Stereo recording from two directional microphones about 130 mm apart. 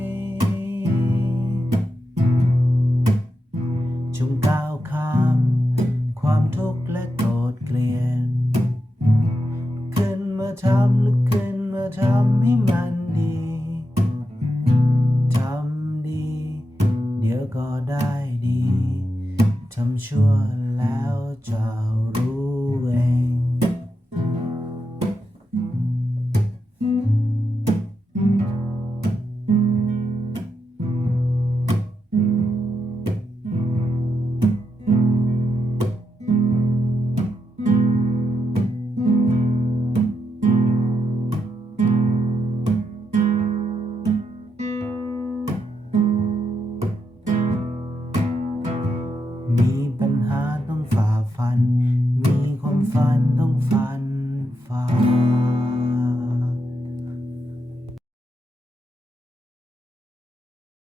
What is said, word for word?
จงก้าวข้ามความทุกข์และโกรธเกลียดขึ้นมาทำลุกขึ้นมาทำให้มันดีทำดีเดี๋ยวก็ได้ดีทำชั่วแล้วจะรู้เองมีความฝันต้องฝันฝ่า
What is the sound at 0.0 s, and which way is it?
Music, 15° right (ahead or behind).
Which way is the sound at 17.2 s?
20° right (ahead or behind).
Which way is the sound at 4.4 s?
20° right (ahead or behind).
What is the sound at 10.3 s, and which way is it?
Music, 25° right (ahead or behind).